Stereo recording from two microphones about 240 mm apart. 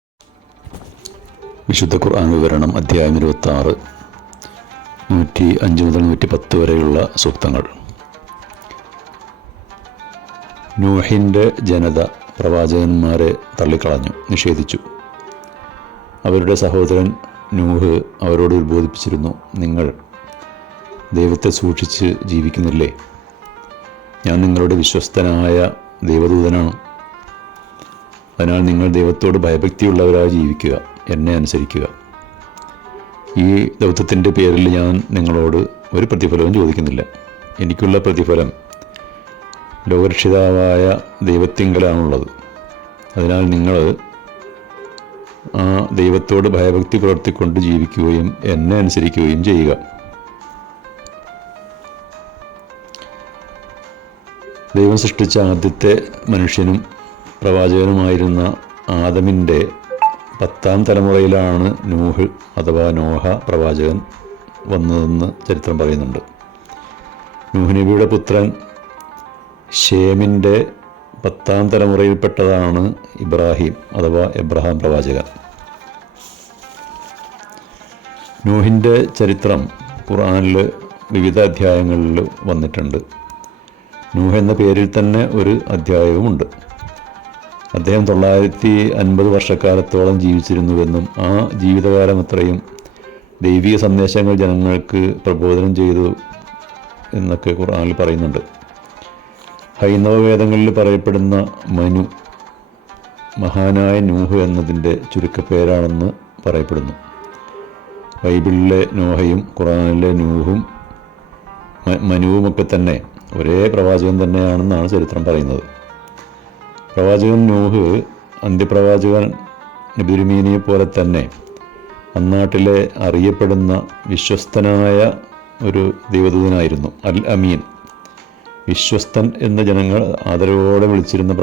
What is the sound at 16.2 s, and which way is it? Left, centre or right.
Speech, right.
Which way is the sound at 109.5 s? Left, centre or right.
Right.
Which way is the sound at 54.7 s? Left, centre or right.
Right.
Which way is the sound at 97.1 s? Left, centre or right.
Right.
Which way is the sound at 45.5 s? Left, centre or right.
Right.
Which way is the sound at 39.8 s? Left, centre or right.
Right.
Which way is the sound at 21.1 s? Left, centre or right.
Right.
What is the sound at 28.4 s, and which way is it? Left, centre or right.
A man's voice, right.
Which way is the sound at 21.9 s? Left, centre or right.
Right.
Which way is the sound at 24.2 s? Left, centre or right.
Right.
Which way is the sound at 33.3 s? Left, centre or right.
Right.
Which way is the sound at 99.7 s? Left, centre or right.
Right.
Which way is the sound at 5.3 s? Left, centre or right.
Right.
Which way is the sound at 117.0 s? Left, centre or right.
Right.